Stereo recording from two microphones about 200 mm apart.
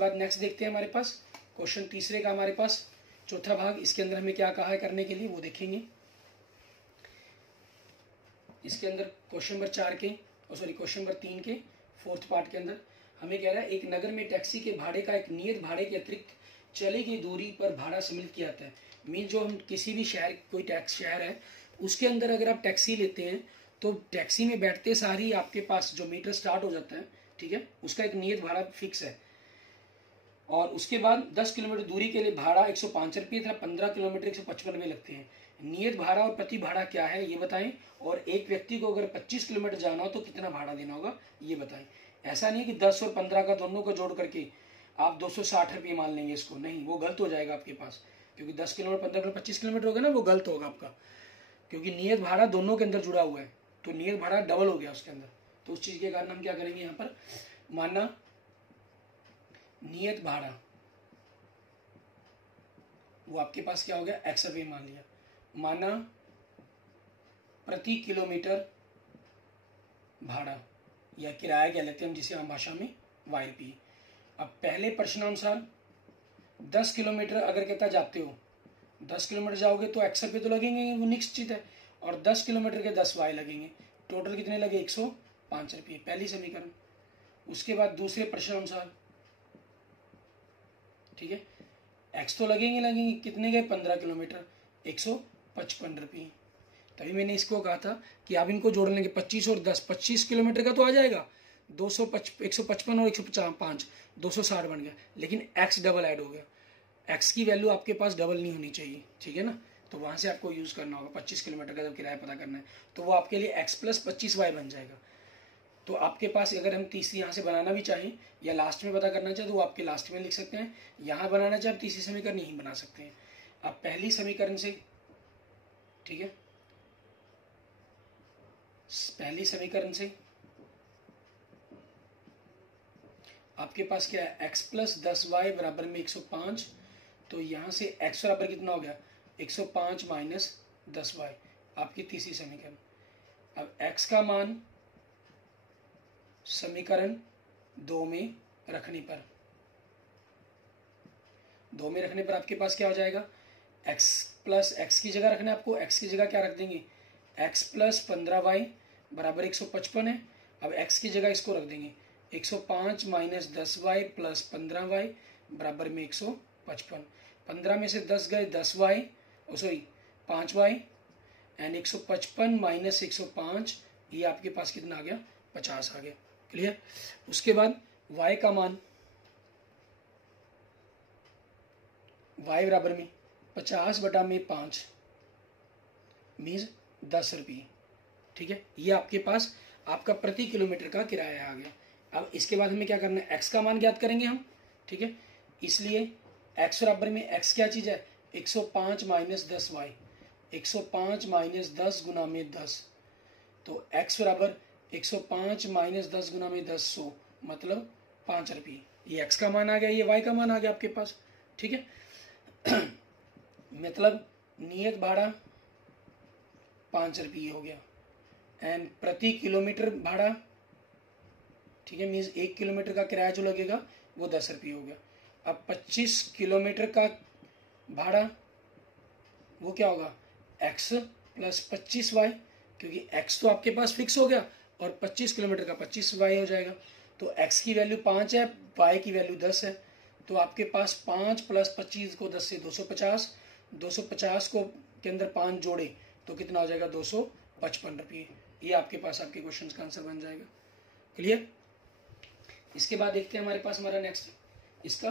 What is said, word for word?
बाद नेक्स्ट देखते हैं हमारे पास क्वेश्चन तीसरे का हमारे पास चौथा भाग, इसके अंदर हमें क्या कहा है करने के लिए वो देखेंगे। इसके अंदर क्वेश्चन नंबर चार के और सॉरी क्वेश्चन नंबर तीन के फोर्थ पार्ट के अंदर हमें कह रहा है एक नगर में टैक्सी के भाड़े का एक नियत भाड़े के अतिरिक्त चली गई दूरी पर भाड़ा सम्मिलित किया जाता है। मीन जो हम किसी भी शहर, कोई टैक्स शहर है उसके अंदर अगर आप टैक्सी लेते हैं तो टैक्सी में बैठते सार ही आपके पास जो मीटर स्टार्ट हो जाता है, ठीक है, उसका एक नियत भाड़ा फिक्स है। और उसके बाद दस किलोमीटर दूरी के लिए भाड़ा एक सौ पाँच रुपये तथा पंद्रह किलोमीटर एक सौ पचपन रुपये लगते हैं। नियत भाड़ा और प्रति भाड़ा क्या है ये बताएं, और एक व्यक्ति को अगर पच्चीस किलोमीटर जाना हो तो कितना भाड़ा देना होगा ये बताएं। ऐसा नहीं कि दस और पंद्रह का दोनों को जोड़ करके आप दो सौ साठ रुपये मान लेंगे इसको, नहीं, वो गलत हो जाएगा आपके पास, क्योंकि दस किलोमीटर पंद्रह किलोमीटर पच्चीस किलोमीटर होगा ना, वो गलत होगा आपका, क्योंकि नियत भाड़ा दोनों के अंदर जुड़ा हुआ है, तो नियत भाड़ा डबल हो गया उसके अंदर। तो उस चीज़ के कारण हम क्या करेंगे यहाँ पर, माना नियत भाड़ा वो आपके पास क्या हो गया एक्स रुपये मान लिया, माना प्रति किलोमीटर भाड़ा या किराया क्या लेते हैं हम जिसे आम भाषा में वाई पी। अब पहले प्रश्नानुसार दस किलोमीटर अगर कहता जाते हो, दस किलोमीटर जाओगे तो एक्स रुपये तो लगेंगे, वो निश्चित है, और दस किलोमीटर के दस वाई लगेंगे, टोटल कितने लगे एक सौ पाँच रुपये, पहली समीकरण। उसके बाद दूसरे प्रश्नानुसार, ठीक है, एक्स तो लगेंगे लगेंगे कितने गए पंद्रह किलोमीटर एक सौ पचपन रुपये। तभी मैंने इसको कहा था कि आप इनको जोड़ लेंगे, पच्चीस और दस, पच्चीस किलोमीटर का तो आ जाएगा, दो सौ पच एक सौ पचपन और एक सौ पचास पाँच दो सौ साठ बन गया, लेकिन एक्स डबल ऐड हो गया, एक्स की वैल्यू आपके पास डबल नहीं होनी चाहिए, ठीक है ना, तो वहाँ से आपको यूज़ करना होगा पच्चीस किलोमीटर का जब किराया पता करना है, तो वो आपके लिए एक्स प्लस पच्चीस वाई बन जाएगा। तो आपके पास अगर हम तीसरी यहाँ से बनाना भी चाहें या लास्ट में पता करना चाहें तो वो आपके लास्ट में लिख सकते हैं, यहाँ बनाना चाहे आप तीसरी समीकरण नहीं बना सकते हैं। अब पहली समीकरण से, ठीक है, पहली समीकरण से आपके पास क्या है x प्लस दस वाई बराबर में एक सौ पाँच, तो यहाँ से x बराबर कितना हो गया एक सौ पाँच माइनस दस वाई, आपकी तीसरी समीकरण। अब x का मान समीकरण दो में रखने पर दो में रखने पर आपके पास क्या हो जाएगा, x प्लस एक्स की जगह रखना है आपको, x की जगह क्या रख देंगे x प्लस पंद्रह वाई बराबर एक सौ पचपन है। अब x की जगह इसको रख देंगे एक सौ पाँच माइनस दस वाई प्लस पंद्रह वाई बराबर में एक सौ पचपन। पंद्रह में से दस गए दस वाई ओ सॉरी पाँच वाई एंड एक सौ पचपन माइनस एक सौ पाँच, ये आपके पास कितना आ गया पचास आ गया, क्लियर। उसके बाद y का मान y बराबर में पचास बटा में पाँच मीन्स दस रुपये, ठीक है, ये आपके पास आपका प्रति किलोमीटर का किराया आ गया। अब इसके बाद हमें क्या करना है, x का मान ज्ञात करेंगे हम, ठीक है, इसलिए x बराबर में x क्या चीज़ है एक सौ पाँच माइनस दस वाई, एक सौ पाँच माइनस दस गुना में दस, तो x बराबर एक सौ पाँच माइनस दस गुना में दस सौ मतलब पाँच रुपये, ये x का मान आ गया, ये y का मान आ गया आपके पास, ठीक है। मतलब नियत भाड़ा पाँच रुपये हो गया एंड प्रति किलोमीटर भाड़ा, ठीक है, मीन्स एक किलोमीटर का किराया जो लगेगा वो दस रुपये हो गया। अब पच्चीस किलोमीटर का भाड़ा वो क्या होगा x प्लस पच्चीस वाई, क्योंकि x तो आपके पास फिक्स हो गया और पच्चीस किलोमीटर का पच्चीस वाई हो जाएगा, तो x की वैल्यू पाँच है, y की वैल्यू दस है, तो आपके पास पाँच प्लस पच्चीस को दस से दो सौ पचास, दो सौ पचास को के अंदर पाँच जोड़े तो कितना हो जाएगा दो सौ पचपन रुपये, ये आपके पास आपके क्वेश्चन का आंसर बन जाएगा, क्लियर। इसके बाद देखते हैं हमारे पास हमारा नेक्स्ट इसका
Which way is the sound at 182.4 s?
50° right (ahead or behind).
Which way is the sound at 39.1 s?
55° right (ahead or behind).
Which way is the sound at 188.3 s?
55° right (ahead or behind).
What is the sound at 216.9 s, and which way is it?
Speech, 50° right (ahead or behind).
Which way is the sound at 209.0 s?
55° right (ahead or behind).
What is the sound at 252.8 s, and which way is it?
A man's voice, 60° right (ahead or behind).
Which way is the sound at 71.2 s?
60° right (ahead or behind).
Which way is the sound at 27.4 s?
55° right (ahead or behind).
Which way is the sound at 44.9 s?
55° right (ahead or behind).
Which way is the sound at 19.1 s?
55° right (ahead or behind).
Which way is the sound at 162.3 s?
55° right (ahead or behind).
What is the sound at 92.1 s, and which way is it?
Speech, 55° right (ahead or behind).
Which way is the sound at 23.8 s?
45° right (ahead or behind).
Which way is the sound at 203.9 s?
50° right (ahead or behind).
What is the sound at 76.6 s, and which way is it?
Speech, 55° right (ahead or behind).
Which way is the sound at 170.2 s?
55° right (ahead or behind).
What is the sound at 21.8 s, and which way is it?
Speech, 45° right (ahead or behind).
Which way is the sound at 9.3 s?
60° right (ahead or behind).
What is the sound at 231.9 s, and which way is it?
A man's voice, 50° right (ahead or behind).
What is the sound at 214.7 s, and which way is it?
Speech, 55° right (ahead or behind).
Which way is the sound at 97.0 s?
60° right (ahead or behind).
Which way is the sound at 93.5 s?
60° right (ahead or behind).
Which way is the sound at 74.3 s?
60° right (ahead or behind).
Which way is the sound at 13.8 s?
55° right (ahead or behind).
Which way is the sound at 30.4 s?
55° right (ahead or behind).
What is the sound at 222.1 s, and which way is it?
Speech, 50° right (ahead or behind).